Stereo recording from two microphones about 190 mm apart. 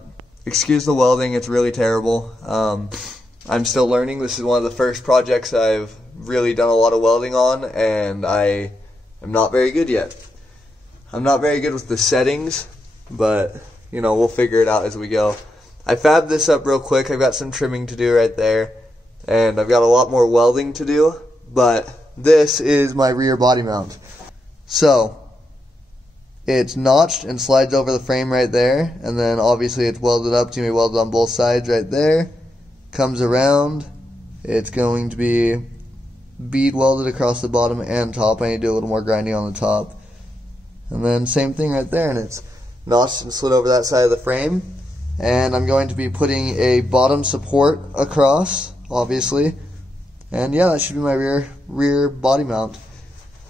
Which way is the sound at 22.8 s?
20° right (ahead or behind).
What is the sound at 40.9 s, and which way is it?
A man's voice, 5° right (ahead or behind).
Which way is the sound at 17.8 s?
5° right (ahead or behind).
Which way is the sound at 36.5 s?
5° right (ahead or behind).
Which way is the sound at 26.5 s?
Centre (ahead or behind).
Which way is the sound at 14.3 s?
10° left (ahead or behind).